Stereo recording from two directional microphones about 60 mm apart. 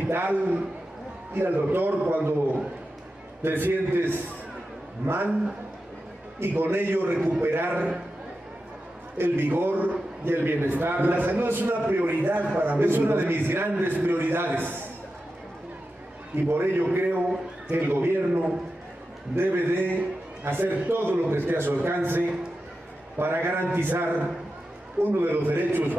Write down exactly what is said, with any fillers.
Ir al doctor cuando te sientes mal y con ello recuperar el vigor y el bienestar. La salud es una prioridad para mí, es una de mis grandes prioridades y por ello creo que el gobierno debe de hacer todo lo que esté a su alcance para garantizar uno de los derechos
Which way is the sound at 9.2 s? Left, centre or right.
Right.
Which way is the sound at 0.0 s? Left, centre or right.
Right.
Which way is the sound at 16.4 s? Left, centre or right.
Right.